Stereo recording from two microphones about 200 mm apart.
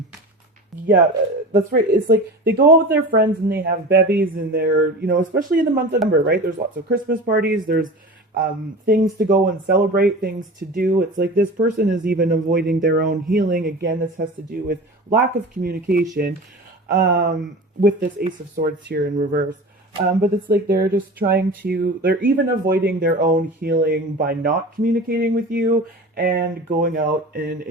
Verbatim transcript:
Yeah, that's right. It's like they go out with their friends and they have bevies and they're, you know, especially in the month of November, right? There's lots of Christmas parties. There's um, things to go and celebrate, things to do. It's like this person is even avoiding their own healing. Again, this has to do with lack of communication um, with this Ace of Swords here in reverse. Um, but it's like they're just trying to, they're even avoiding their own healing by not communicating with you and going out and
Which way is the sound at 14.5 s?
50° right (ahead or behind).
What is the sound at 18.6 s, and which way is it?
Speech, 45° right (ahead or behind).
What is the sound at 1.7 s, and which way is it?
Speech, 50° right (ahead or behind).